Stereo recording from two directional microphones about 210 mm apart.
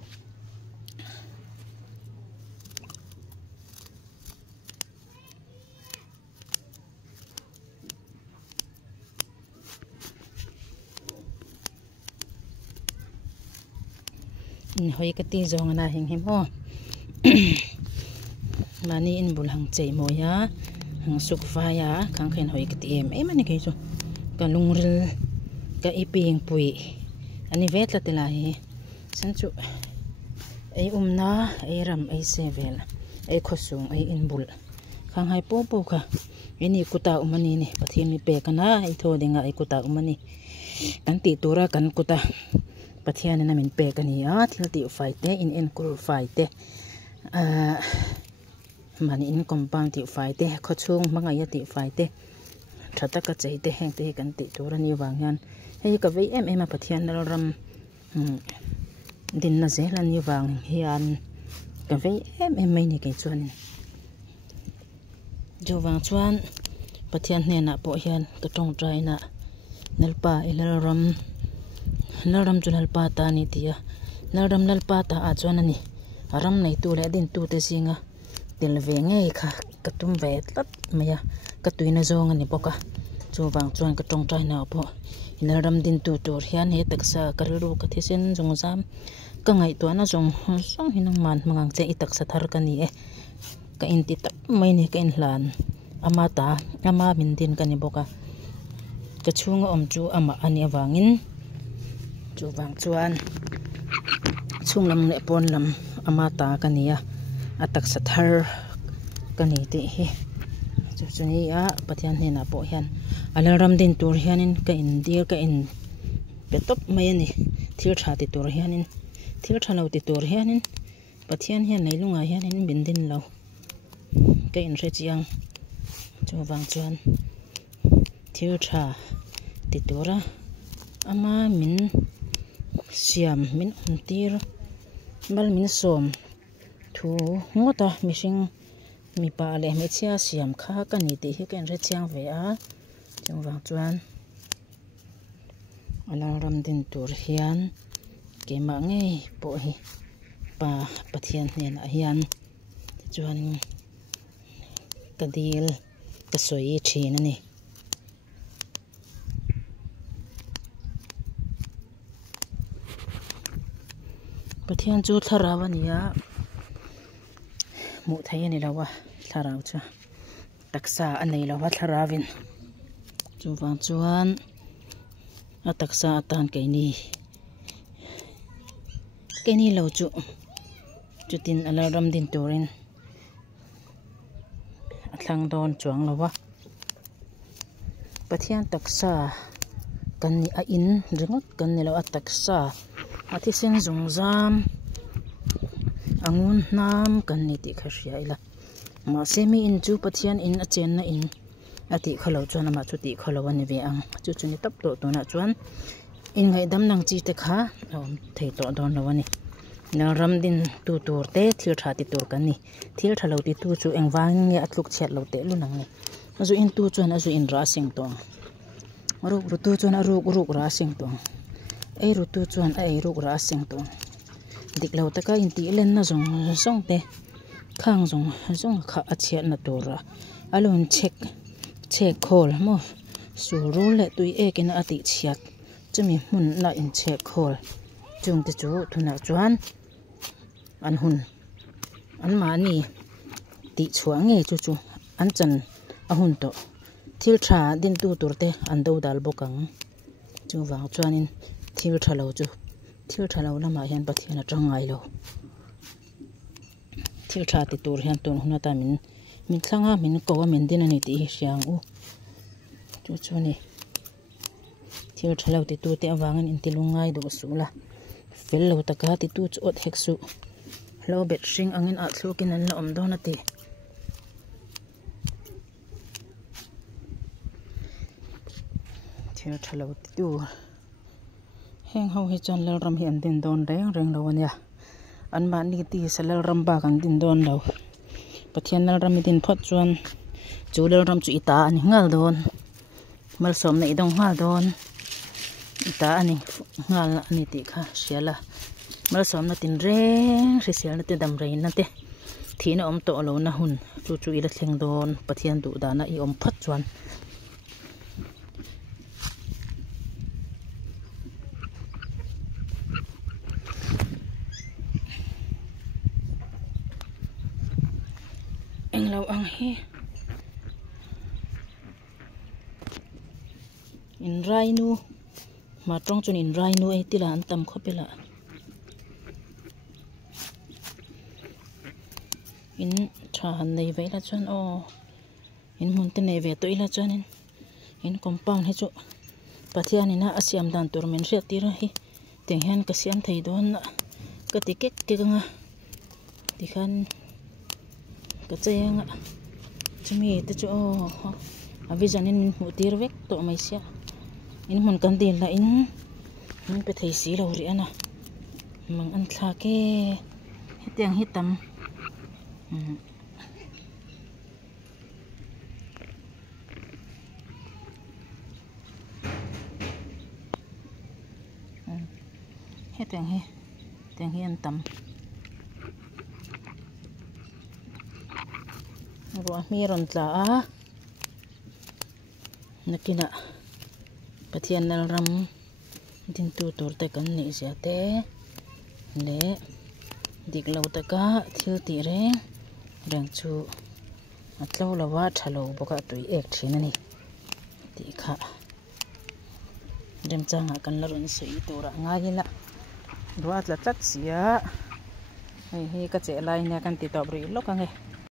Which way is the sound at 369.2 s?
45° left (ahead or behind).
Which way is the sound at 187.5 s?
15° left (ahead or behind).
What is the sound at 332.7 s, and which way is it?
Speech, 25° left (ahead or behind).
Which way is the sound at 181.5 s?
30° left (ahead or behind).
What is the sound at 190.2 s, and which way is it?
Speech, 15° left (ahead or behind).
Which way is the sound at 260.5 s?
20° left (ahead or behind).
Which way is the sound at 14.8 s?
25° left (ahead or behind).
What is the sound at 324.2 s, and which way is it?
Speech, 30° left (ahead or behind).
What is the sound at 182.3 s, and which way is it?
Speech, 10° left (ahead or behind).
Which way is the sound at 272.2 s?
15° left (ahead or behind).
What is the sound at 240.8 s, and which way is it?
Speech, 10° left (ahead or behind).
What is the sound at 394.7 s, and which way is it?
Speech, 15° left (ahead or behind).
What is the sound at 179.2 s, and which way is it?
Speech, 30° left (ahead or behind).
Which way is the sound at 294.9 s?
35° right (ahead or behind).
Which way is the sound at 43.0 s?
10° left (ahead or behind).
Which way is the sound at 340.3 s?
25° left (ahead or behind).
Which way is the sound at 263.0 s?
20° left (ahead or behind).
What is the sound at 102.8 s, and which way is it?
Speech, 5° left (ahead or behind).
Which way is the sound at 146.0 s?
15° left (ahead or behind).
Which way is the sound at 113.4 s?
25° left (ahead or behind).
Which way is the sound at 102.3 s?
15° left (ahead or behind).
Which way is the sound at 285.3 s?
Centre (ahead or behind).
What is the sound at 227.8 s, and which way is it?
Speech, 20° left (ahead or behind).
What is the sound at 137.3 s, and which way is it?
Speech, 20° left (ahead or behind).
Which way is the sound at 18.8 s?
20° left (ahead or behind).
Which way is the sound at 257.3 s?
25° left (ahead or behind).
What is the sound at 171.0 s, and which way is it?
Speech, 5° left (ahead or behind).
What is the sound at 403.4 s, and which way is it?
Speech, 10° left (ahead or behind).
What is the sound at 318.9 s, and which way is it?
Speech, 25° right (ahead or behind).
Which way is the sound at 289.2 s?
25° left (ahead or behind).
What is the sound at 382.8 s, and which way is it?
Speech, 20° left (ahead or behind).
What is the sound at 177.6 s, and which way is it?
Scissors, 25° left (ahead or behind).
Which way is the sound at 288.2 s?
25° left (ahead or behind).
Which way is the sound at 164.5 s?
20° left (ahead or behind).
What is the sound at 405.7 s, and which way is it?
Speech, 5° left (ahead or behind).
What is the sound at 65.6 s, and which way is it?
Speech, 30° left (ahead or behind).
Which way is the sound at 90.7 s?
30° left (ahead or behind).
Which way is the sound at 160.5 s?
10° left (ahead or behind).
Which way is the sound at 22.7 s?
25° left (ahead or behind).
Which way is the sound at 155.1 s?
30° left (ahead or behind).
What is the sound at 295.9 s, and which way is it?
Speech, centre (ahead or behind).